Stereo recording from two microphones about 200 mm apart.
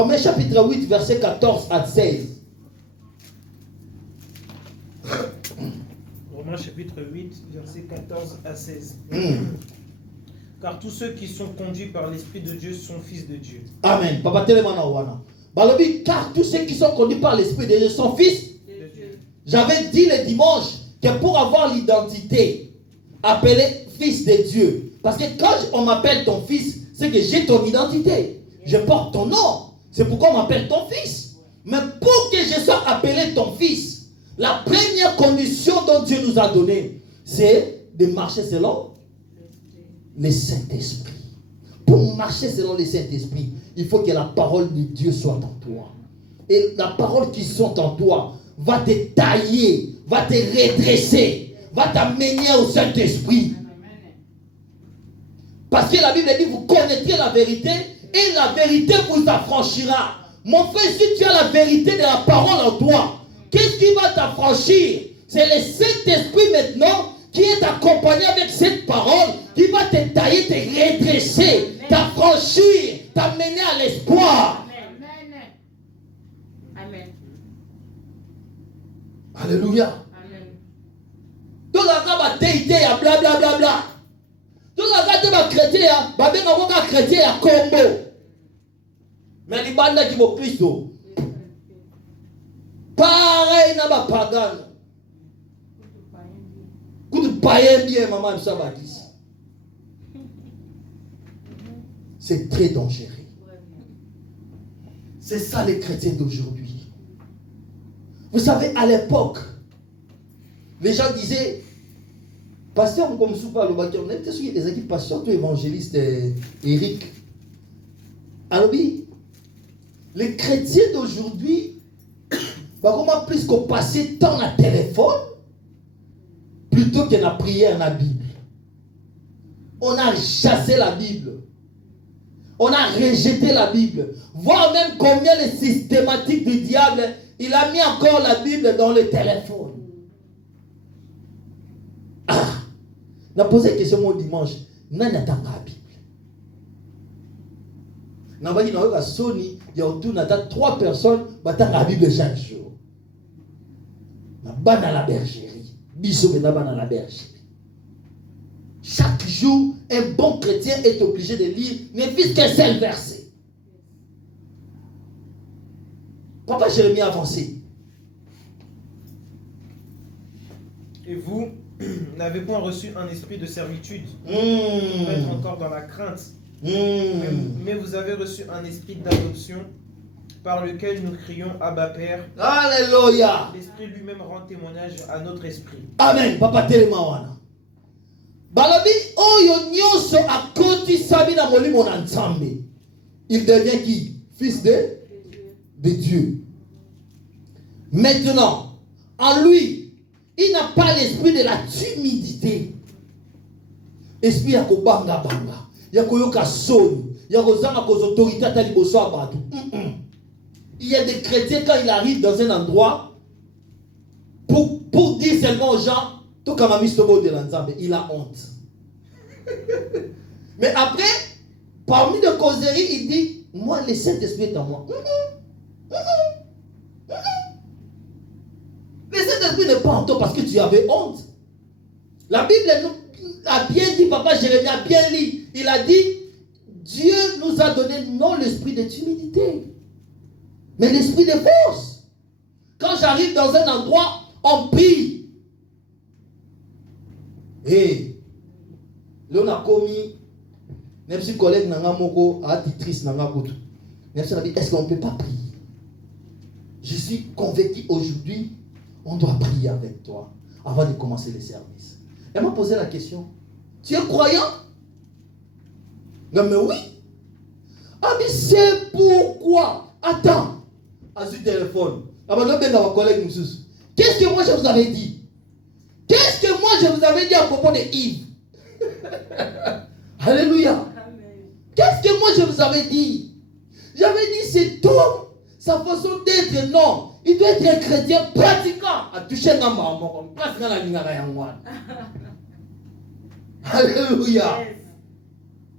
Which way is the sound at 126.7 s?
55° right (ahead or behind).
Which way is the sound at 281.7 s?
55° right (ahead or behind).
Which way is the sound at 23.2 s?
55° right (ahead or behind).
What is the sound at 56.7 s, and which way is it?
Speech, 55° right (ahead or behind).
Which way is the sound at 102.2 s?
55° right (ahead or behind).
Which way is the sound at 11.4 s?
55° left (ahead or behind).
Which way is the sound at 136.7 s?
55° right (ahead or behind).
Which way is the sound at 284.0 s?
50° right (ahead or behind).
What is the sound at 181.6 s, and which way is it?
A man's voice, 60° left (ahead or behind).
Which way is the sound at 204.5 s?
55° right (ahead or behind).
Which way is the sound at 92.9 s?
55° right (ahead or behind).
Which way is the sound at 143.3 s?
55° right (ahead or behind).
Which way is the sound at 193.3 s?
55° right (ahead or behind).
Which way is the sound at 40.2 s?
55° right (ahead or behind).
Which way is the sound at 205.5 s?
55° right (ahead or behind).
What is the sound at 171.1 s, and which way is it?
A man's voice, 55° left (ahead or behind).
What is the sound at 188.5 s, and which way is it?
Speech, 55° right (ahead or behind).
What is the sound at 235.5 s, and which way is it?
A woman's voice, 55° right (ahead or behind).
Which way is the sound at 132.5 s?
55° right (ahead or behind).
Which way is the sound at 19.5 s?
55° right (ahead or behind).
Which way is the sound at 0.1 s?
55° right (ahead or behind).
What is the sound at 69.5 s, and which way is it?
Music, 55° right (ahead or behind).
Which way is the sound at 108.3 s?
55° right (ahead or behind).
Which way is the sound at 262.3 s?
55° right (ahead or behind).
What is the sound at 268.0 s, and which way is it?
Speech, 55° right (ahead or behind).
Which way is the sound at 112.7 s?
55° right (ahead or behind).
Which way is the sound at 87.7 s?
55° right (ahead or behind).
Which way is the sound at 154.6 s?
55° right (ahead or behind).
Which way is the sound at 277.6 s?
55° right (ahead or behind).